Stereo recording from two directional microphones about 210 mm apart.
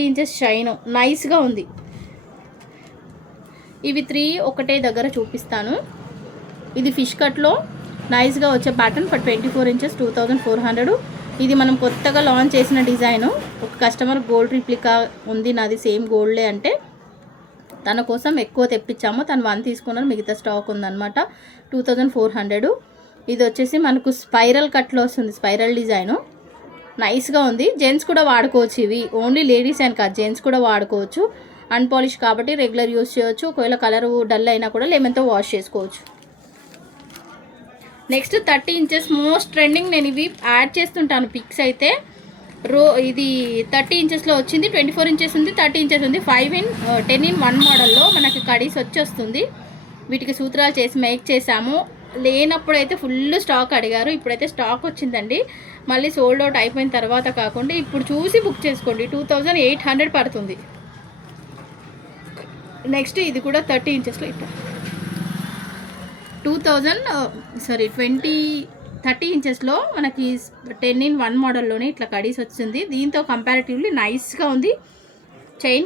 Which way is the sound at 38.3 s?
50° right (ahead or behind).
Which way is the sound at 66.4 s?
55° right (ahead or behind).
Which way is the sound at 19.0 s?
55° right (ahead or behind).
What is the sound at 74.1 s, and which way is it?
A woman's voice, 40° left (ahead or behind).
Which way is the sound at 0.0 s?
50° right (ahead or behind).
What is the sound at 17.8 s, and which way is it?
A woman's voice, 55° right (ahead or behind).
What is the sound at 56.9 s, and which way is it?
A woman's voice, 45° right (ahead or behind).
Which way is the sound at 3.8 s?
50° right (ahead or behind).